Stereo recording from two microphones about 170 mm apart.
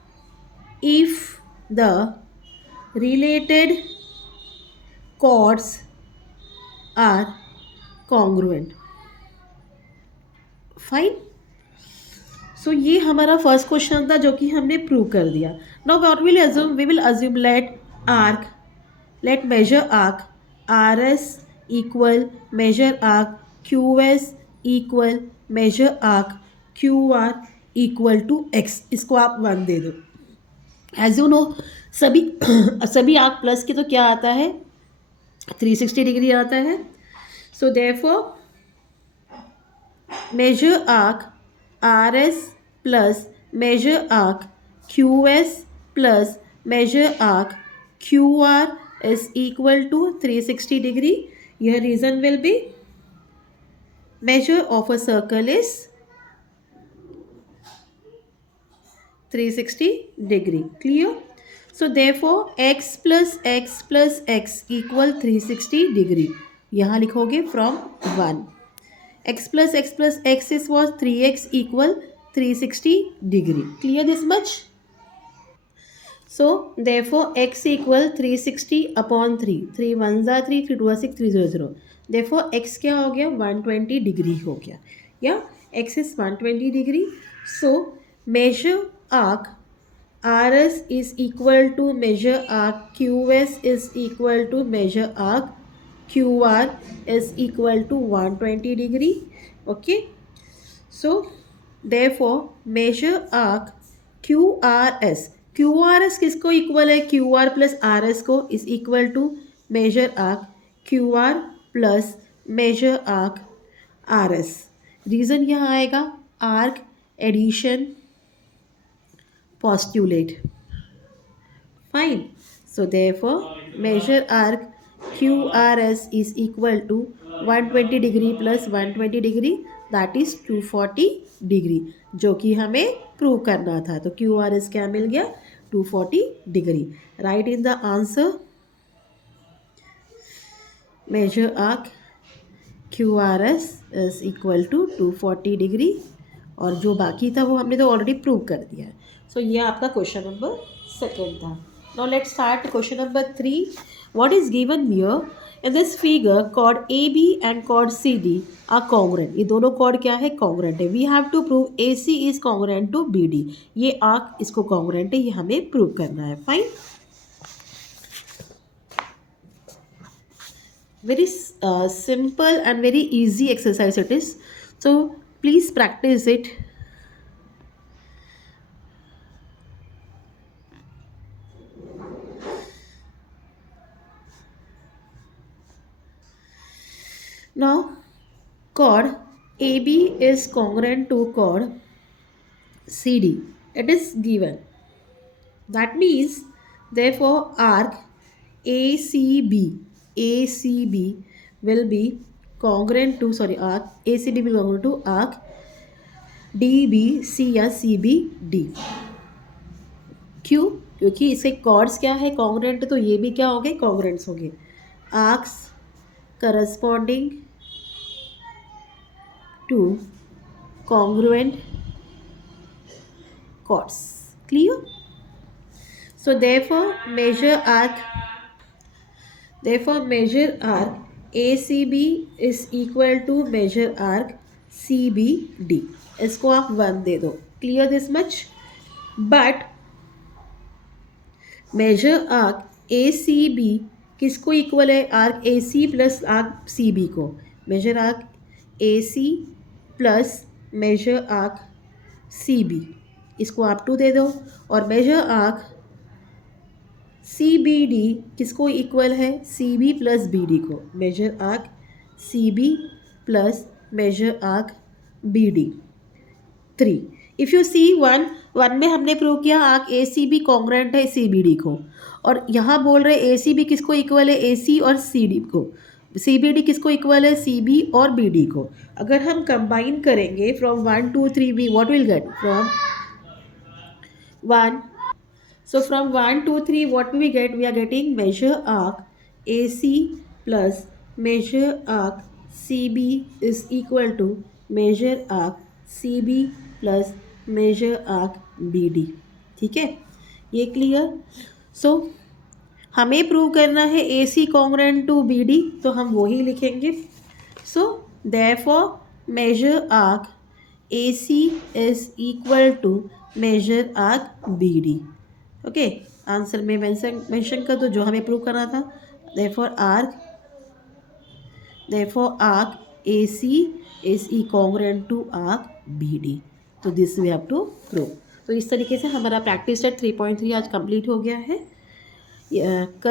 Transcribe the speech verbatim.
if the related chords are congruent. Fine. सो ये हमारा first question था जो कि हमने प्रूव कर दिया. Now what will assume, we will assume late arc, late major arc R S equal major arc Q S equal major arc Q R equal to x. इसको आप वन दे दो. As you know सभी सभी arc plus के तो क्या आता है, थ्री सिक्सटी डिग्री आता है. So therefore measure arc R S plus measure arc Q S plus measure arc Q R is equal to three sixty degree. Your reason will be measure of a circle is three sixty degree. Clear? So therefore x plus x plus x equal three sixty degree. यहाँ लिखोगे from one. x plus x plus x is was three x equal three sixty degree. Clear this much? So therefore x equal three sixty upon three. three ones are three, three two are six, three zero zero. Therefore x क्या हो गया, one twenty degree हो गया. Yeah, x is one twenty degree. So measure arc R S is equal to measure arc Q S is equal to measure arc Q R is equal to one twenty degree. Okay, so therefore measure arc Q R S, Q R S किसको equal है, Q R plus R S को, is equal to measure arc Q R plus measure arc R S. Reason यहाँ आएगा arc addition postulate. Fine. So therefore measure arc Q R S is equal to one twenty degree plus one twenty degree, that is two forty degree, जो कि हमें prove करना था. तो Q R S क्या मिल गया, two forty degree. Write in the answer measure arc Q R S is equal to two forty degree, और जो बाकी था वो हमने तो ऑलरेडी प्रूव कर दिया है. सो so, ये आपका क्वेश्चन नंबर सेकेंड था. Now let's start question number three. What is given here? In this figure, chord A B and chord C D are congruent. ये दोनों chord क्या है, congruent है. We have to prove A C is congruent to B D. ये arc इसको congruent है, ये हमें prove करना है. Fine. Very uh, simple and very easy exercise it is. So please practice it. Now chord A B is congruent to chord C D. It is given. That means therefore arc A C B A C B will be congruent to sorry arc A C B will be congruent to arc D B C या C B D. क्यों? क्योंकि इसके chords क्या है congruent, तो ये भी क्या हो गए कॉन्ग्रुएंट्स हो गए. Arcs corresponding two congruent chords. Clear? So therefore measure arc therefore measure arc A C B is equal to measure arc C B D. इसको आप वन दे दो. Clear this much? But measure arc A C B किसको equal है? arc A C plus arc C B को. measure arc A C plus measure arc C B इसको आप to दे दो. और major arc C B D किसको equal है? C B plus B D को. Major arc C B plus major arc B D three. If you see one one में हमने prove किया arc A C B congruent है C B D को, और यहाँ बोल रहे ए सी बी किसको इक्वल है? ए सी और सी डी को. सी बी डी किसको इक्वल है? सी बी और बी डी को. अगर हम कंबाइन करेंगे from one two three we what will get? From one. So from one two three what we get? We are getting measure arc A C plus measure arc C B is equal to measure arc C B plus measure arc B D. ठीक है, ये clear. सो so, हमें prove करना है A C congruent to B D, तो हम वही लिखेंगे. सो therefore measure arc A C is equal to measure arc B D. Okay, answer में मेंशन मेंशन कर दो जो हमें प्रूव करना था. therefore arc therefore arc A C is congruent to arc B D. तो this we have to prove. तो इस तरीके से हमारा practice set three point three आज कंप्लीट हो गया है.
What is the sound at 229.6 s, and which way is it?
A woman's voice, 55° left (ahead or behind).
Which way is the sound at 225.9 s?
55° left (ahead or behind).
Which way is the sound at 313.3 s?
55° left (ahead or behind).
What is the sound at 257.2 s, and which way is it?
A woman's voice, 60° left (ahead or behind).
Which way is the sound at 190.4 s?
55° left (ahead or behind).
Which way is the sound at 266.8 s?
60° left (ahead or behind).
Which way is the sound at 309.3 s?
50° left (ahead or behind).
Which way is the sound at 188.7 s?
55° left (ahead or behind).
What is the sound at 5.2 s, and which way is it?
A woman's voice, 65° left (ahead or behind).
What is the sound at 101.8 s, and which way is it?
A woman's voice, 55° left (ahead or behind).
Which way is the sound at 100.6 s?
65° left (ahead or behind).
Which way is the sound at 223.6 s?
50° left (ahead or behind).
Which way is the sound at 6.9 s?
60° left (ahead or behind).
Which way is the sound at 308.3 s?
50° left (ahead or behind).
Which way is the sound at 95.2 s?
55° left (ahead or behind).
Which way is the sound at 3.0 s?
60° left (ahead or behind).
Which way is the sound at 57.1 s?
55° left (ahead or behind).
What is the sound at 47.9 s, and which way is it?
A woman's voice, 55° left (ahead or behind).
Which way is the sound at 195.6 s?
60° left (ahead or behind).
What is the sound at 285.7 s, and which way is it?
A woman's voice, 35° left (ahead or behind).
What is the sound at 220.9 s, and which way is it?
A woman's voice, 50° left (ahead or behind).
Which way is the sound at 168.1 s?
45° left (ahead or behind).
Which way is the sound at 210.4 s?
55° left (ahead or behind).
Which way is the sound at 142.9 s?
60° left (ahead or behind).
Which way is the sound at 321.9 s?
55° left (ahead or behind).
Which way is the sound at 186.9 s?
60° left (ahead or behind).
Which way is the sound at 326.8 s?
55° left (ahead or behind).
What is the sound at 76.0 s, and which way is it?
Speech, 45° left (ahead or behind).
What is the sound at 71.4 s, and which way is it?
Speech, 55° left (ahead or behind).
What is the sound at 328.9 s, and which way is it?
A woman's voice, 40° left (ahead or behind).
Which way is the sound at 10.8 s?
50° left (ahead or behind).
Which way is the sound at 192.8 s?
55° left (ahead or behind).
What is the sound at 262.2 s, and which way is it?
A woman's voice, 60° left (ahead or behind).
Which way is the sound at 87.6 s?
70° left (ahead or behind).